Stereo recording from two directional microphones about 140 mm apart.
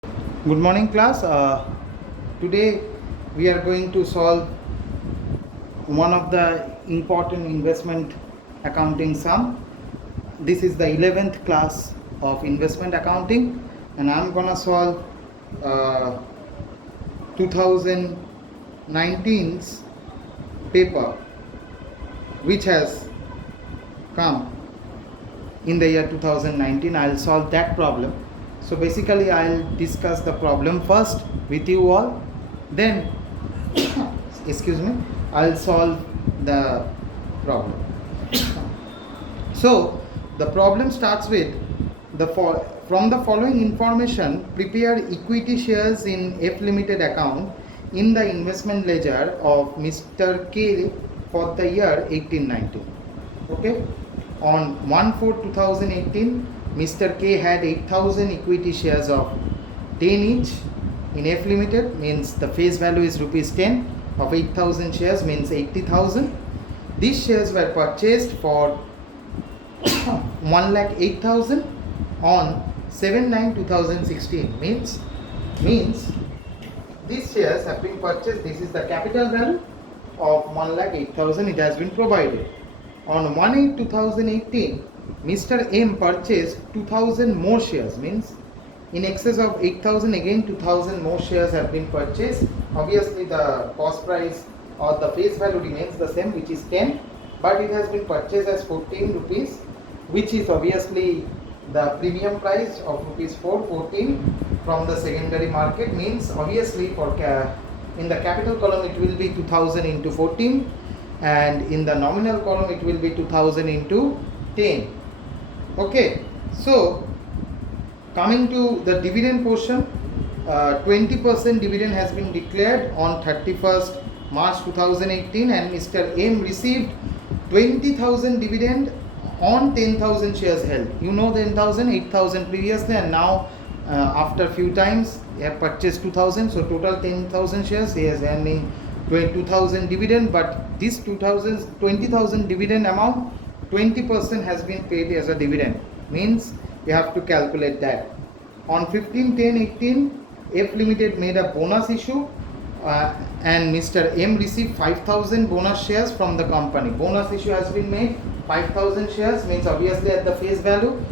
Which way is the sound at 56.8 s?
90° right.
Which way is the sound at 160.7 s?
65° right (ahead or behind).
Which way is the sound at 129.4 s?
70° right (ahead or behind).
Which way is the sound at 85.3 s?
90° right.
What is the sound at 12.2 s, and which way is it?
Speech, 90° right.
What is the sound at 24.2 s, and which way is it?
Speech, 90° right.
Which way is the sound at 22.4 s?
80° right.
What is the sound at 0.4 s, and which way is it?
A man's voice, 75° right (ahead or behind).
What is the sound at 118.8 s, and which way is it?
Speech, 85° right.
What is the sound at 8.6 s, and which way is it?
A woman's voice, 90° right.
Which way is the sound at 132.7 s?
60° right (ahead or behind).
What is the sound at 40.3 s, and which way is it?
Speech, 90° right.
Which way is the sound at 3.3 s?
55° right (ahead or behind).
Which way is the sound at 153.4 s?
80° right.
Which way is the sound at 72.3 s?
90° right.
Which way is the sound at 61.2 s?
90° right.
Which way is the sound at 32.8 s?
90° right.